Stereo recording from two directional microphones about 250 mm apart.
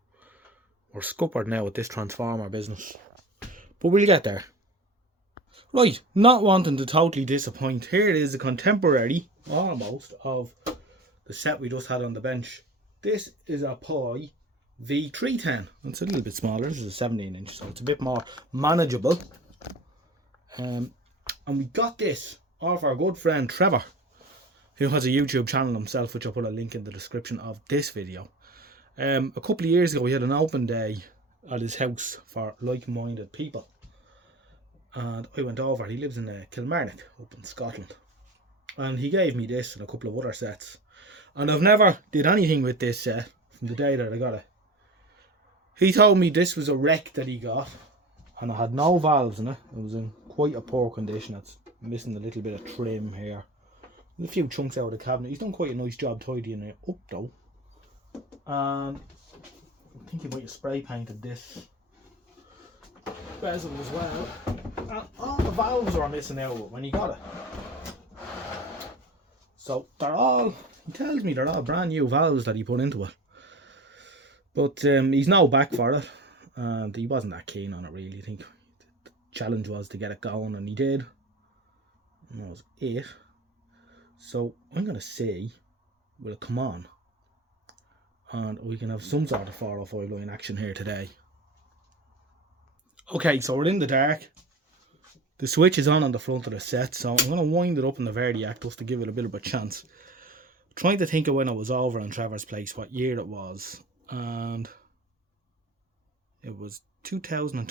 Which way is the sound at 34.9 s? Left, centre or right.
Right.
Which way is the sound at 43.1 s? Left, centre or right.
Right.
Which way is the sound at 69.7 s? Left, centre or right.
Right.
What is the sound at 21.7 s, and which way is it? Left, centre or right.
Speech, right.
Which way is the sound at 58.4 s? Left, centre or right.
Centre.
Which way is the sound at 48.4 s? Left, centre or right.
Right.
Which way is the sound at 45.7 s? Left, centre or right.
Right.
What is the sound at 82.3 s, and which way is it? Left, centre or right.
Speech, right.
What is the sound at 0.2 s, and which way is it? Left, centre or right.
Speech, centre.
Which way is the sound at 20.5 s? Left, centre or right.
Centre.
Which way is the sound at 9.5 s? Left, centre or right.
Right.